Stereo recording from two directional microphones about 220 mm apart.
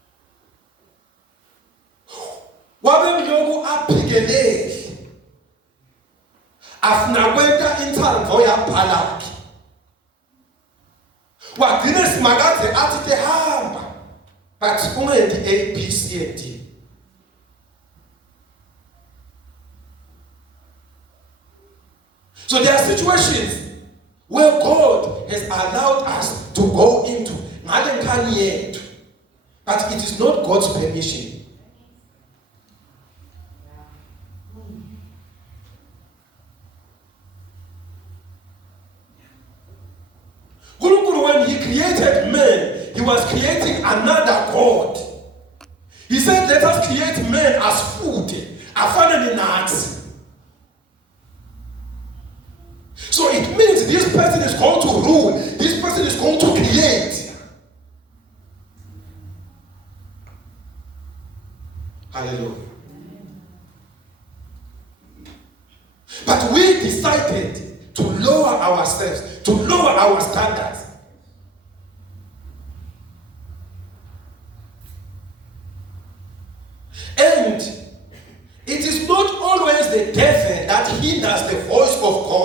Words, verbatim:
Wabe mjoku aphikeleli. Afuna kwenta intando yabhalaki. Wagcine simakaze athi tehamba. But ungendi A B C and D. So there are situations where God has allowed us to go into. But it is not God's permission. When he created man, he was creating another God. He said, let us create man as food. So it means this person is going to rule. This person is going to create. Hallelujah. But we decided to lower ourselves, to lower our standards. And it is not always the devil that hinders the voice of God.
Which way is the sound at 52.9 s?
20° right (ahead or behind).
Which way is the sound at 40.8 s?
20° right (ahead or behind).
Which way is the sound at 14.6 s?
20° right (ahead or behind).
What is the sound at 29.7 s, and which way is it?
A man's voice, 20° right (ahead or behind).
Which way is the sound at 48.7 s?
20° right (ahead or behind).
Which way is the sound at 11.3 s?
20° right (ahead or behind).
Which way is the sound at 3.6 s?
20° right (ahead or behind).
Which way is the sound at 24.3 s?
20° right (ahead or behind).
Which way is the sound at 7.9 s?
20° right (ahead or behind).